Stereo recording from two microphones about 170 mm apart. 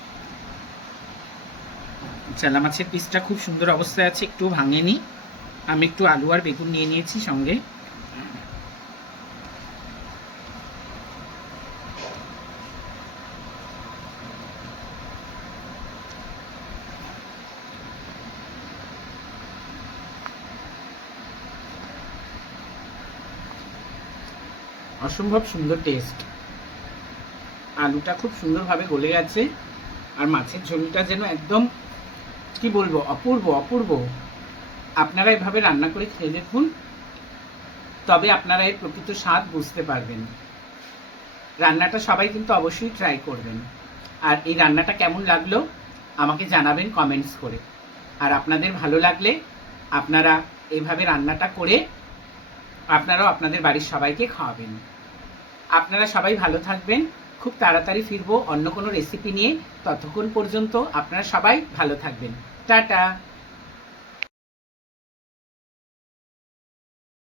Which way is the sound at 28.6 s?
25° left (ahead or behind).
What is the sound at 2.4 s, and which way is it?
Speech, 80° left.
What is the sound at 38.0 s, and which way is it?
Speech, 25° left (ahead or behind).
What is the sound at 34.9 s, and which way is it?
Speech, 20° left (ahead or behind).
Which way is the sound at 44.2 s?
20° left (ahead or behind).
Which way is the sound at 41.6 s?
20° left (ahead or behind).